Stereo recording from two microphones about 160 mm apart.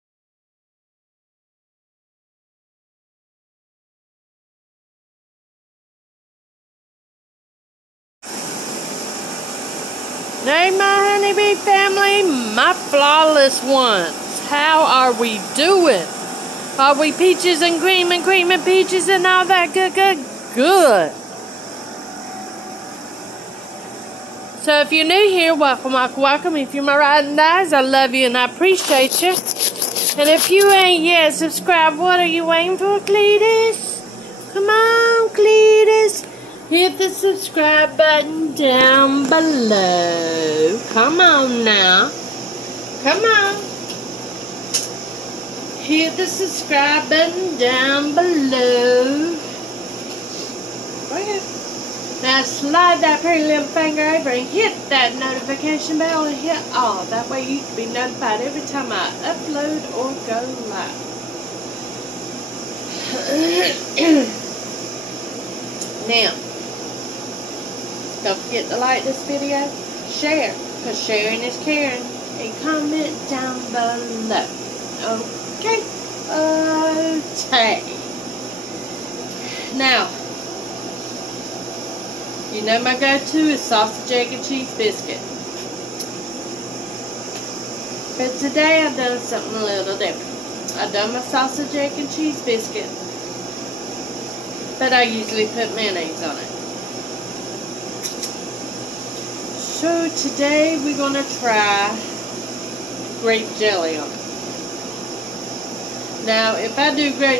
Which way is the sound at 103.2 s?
5° right (ahead or behind).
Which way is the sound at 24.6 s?
5° right (ahead or behind).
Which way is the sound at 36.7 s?
25° left (ahead or behind).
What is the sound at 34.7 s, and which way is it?
Child singing, 5° left (ahead or behind).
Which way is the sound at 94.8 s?
5° right (ahead or behind).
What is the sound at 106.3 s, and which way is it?
Speech, 5° right (ahead or behind).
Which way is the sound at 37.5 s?
35° left (ahead or behind).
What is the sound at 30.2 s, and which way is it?
A woman's voice, centre (ahead or behind).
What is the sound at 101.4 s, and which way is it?
Speech, 10° right (ahead or behind).